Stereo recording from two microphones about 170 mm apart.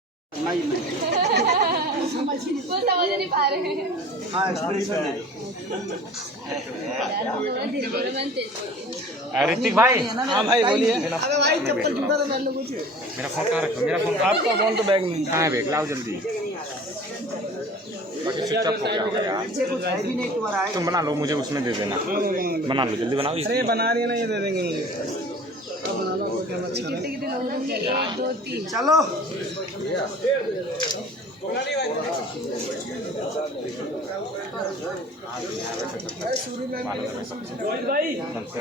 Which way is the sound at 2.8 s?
65° right (ahead or behind).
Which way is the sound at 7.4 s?
70° right (ahead or behind).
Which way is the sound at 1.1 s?
80° right.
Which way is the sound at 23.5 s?
65° right (ahead or behind).